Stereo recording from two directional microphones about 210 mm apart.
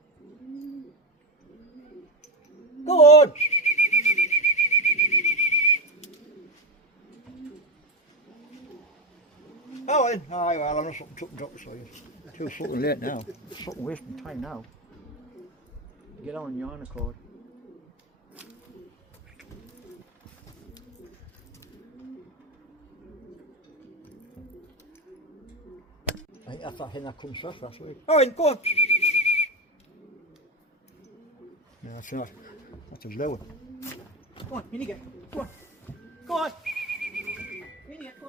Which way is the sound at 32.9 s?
45° left (ahead or behind).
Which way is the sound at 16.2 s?
5° right (ahead or behind).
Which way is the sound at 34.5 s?
5° left (ahead or behind).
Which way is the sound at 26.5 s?
25° left (ahead or behind).